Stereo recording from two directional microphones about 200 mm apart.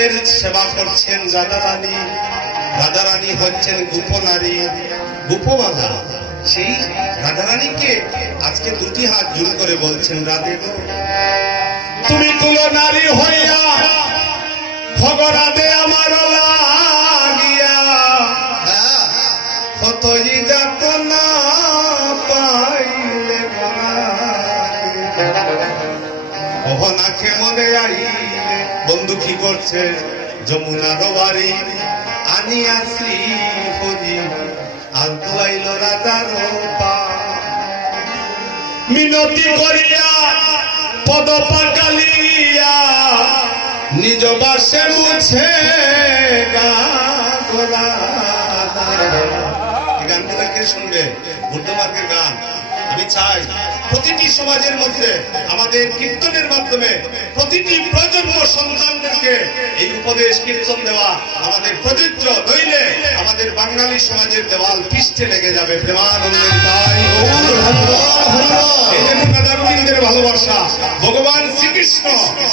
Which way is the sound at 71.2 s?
50° left (ahead or behind).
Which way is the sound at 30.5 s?
50° left (ahead or behind).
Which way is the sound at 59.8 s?
50° left (ahead or behind).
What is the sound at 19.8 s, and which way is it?
Music, 50° left (ahead or behind).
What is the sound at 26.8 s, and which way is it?
Music, 50° left (ahead or behind).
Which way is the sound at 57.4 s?
50° left (ahead or behind).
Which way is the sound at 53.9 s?
55° left (ahead or behind).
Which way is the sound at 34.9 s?
50° left (ahead or behind).